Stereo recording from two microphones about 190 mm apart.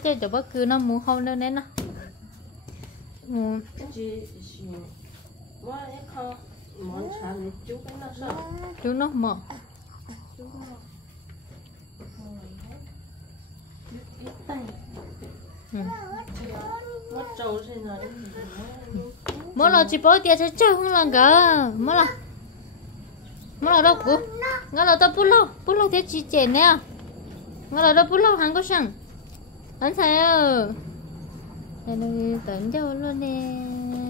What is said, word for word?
这就不cứ nó mua không đâu nên nó mua chú nó mở mỗi lần chỉ bỏ tiền sẽ chơi không lần cả mỗi lần mỗi lần đâu cũng ngay là tao bút lâu bút lâu thế chỉ chén nè ngay là đâu bút lâu hắn có sẵn anh thấy ơ đây là tận châu luôn nè.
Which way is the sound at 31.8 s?
45° left (ahead or behind).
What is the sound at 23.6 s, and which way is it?
A woman's voice, 45° left (ahead or behind).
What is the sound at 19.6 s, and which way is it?
A woman's voice, 45° left (ahead or behind).